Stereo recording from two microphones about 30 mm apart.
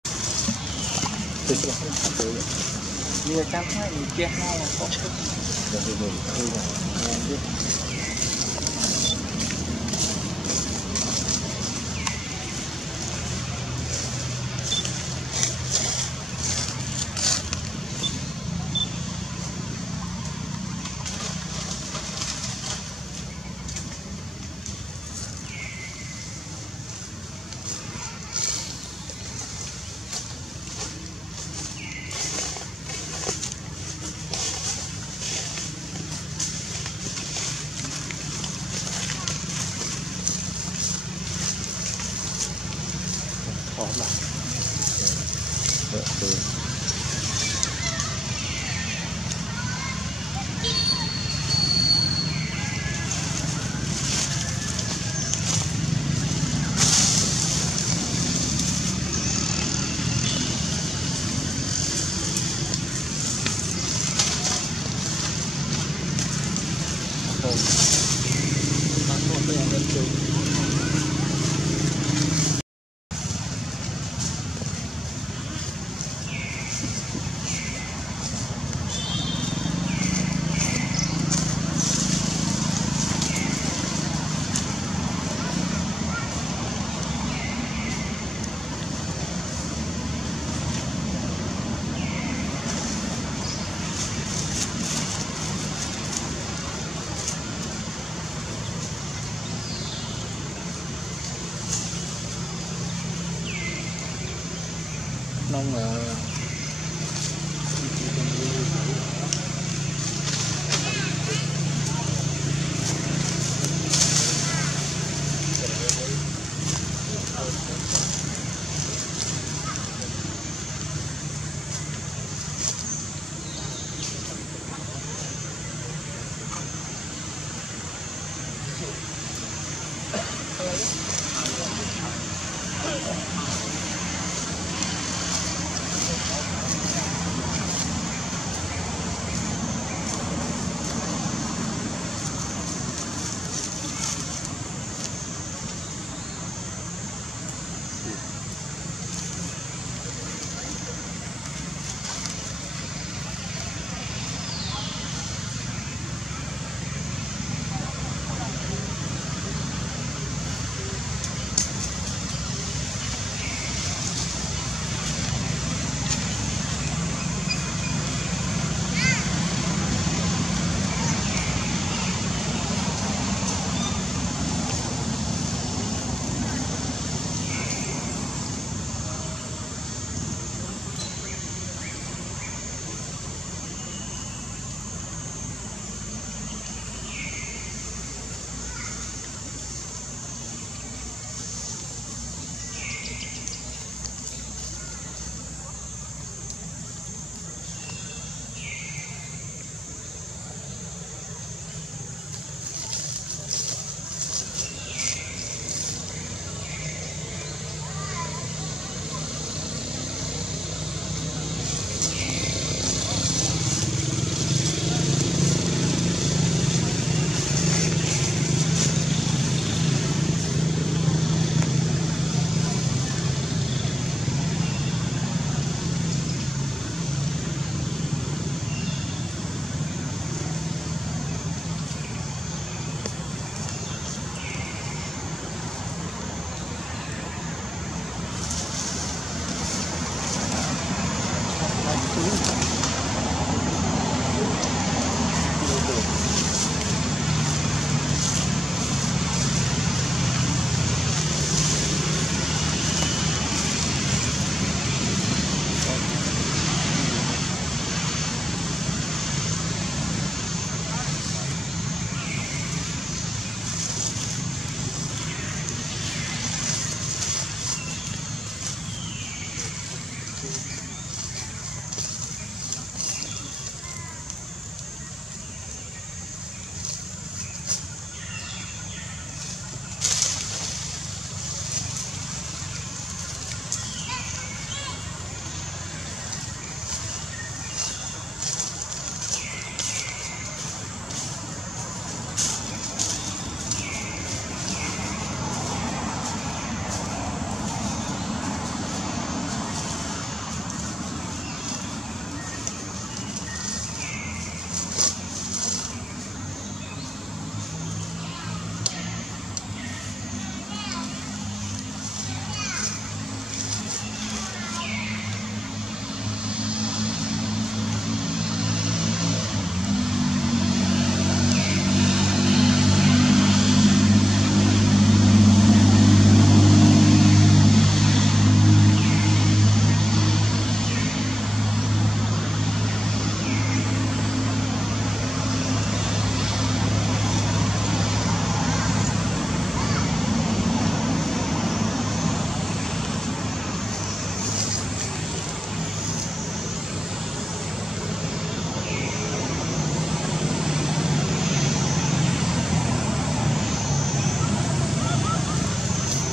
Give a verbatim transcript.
Dia cam hai mình che nhau là có chút rồi thì mình khi là nghe biết lại từ nông là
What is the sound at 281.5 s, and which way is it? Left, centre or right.
Vehicle, centre.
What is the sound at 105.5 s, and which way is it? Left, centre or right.
Speech, centre.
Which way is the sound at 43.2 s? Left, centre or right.
Centre.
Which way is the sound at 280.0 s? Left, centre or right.
Centre.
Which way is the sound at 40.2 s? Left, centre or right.
Right.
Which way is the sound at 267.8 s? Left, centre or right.
Centre.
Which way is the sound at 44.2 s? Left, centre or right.
Centre.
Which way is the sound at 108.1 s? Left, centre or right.
Centre.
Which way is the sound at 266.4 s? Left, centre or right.
Centre.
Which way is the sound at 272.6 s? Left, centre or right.
Right.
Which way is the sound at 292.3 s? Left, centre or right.
Centre.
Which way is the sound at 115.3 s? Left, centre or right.
Centre.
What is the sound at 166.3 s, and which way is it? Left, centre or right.
Vehicle, centre.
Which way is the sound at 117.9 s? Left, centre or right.
Centre.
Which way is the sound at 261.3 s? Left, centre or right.
Centre.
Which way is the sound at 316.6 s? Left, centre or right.
Right.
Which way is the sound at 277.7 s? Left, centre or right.
Right.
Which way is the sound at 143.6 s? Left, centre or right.
Centre.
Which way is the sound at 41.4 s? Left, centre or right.
Right.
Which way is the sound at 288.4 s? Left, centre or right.
Right.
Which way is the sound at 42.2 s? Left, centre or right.
Centre.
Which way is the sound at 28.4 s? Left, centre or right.
Right.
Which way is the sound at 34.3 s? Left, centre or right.
Centre.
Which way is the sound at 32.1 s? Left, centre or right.
Centre.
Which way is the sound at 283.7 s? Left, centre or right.
Centre.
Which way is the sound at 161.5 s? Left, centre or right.
Centre.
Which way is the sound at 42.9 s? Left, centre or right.
Right.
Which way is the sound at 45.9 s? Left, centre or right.
Centre.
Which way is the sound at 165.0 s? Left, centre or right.
Centre.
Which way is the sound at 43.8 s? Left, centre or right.
Right.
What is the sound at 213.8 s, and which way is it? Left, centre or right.
Vehicle, centre.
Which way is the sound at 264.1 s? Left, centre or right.
Centre.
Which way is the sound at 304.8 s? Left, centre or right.
Right.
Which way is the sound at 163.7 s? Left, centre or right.
Centre.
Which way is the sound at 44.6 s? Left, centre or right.
Right.